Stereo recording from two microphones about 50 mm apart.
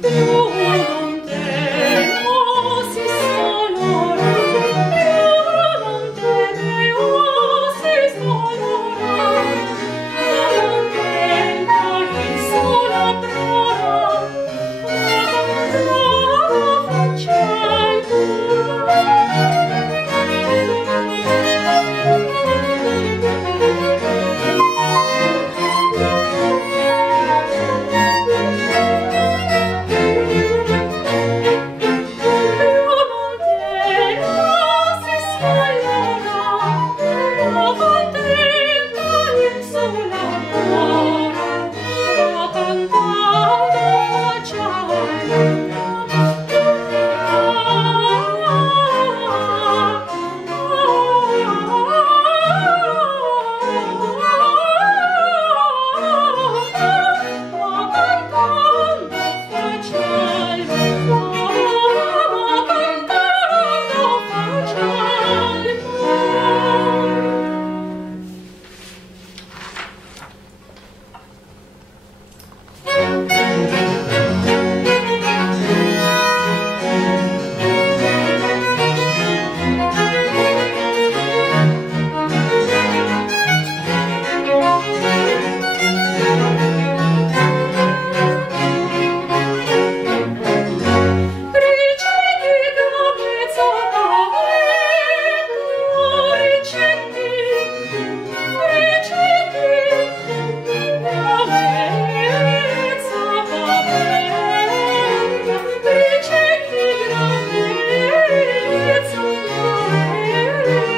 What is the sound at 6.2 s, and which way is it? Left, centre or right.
Opera, centre.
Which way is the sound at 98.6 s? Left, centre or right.
Centre.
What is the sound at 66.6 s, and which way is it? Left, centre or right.
Music, centre.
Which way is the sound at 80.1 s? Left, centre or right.
Centre.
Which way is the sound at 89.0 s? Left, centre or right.
Centre.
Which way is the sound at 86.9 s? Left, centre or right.
Centre.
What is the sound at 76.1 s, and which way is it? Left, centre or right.
Music, left.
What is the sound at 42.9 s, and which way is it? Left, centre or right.
Music, centre.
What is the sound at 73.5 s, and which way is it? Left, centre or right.
Music, centre.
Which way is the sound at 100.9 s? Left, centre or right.
Centre.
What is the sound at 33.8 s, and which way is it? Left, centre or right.
Opera, centre.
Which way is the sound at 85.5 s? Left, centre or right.
Centre.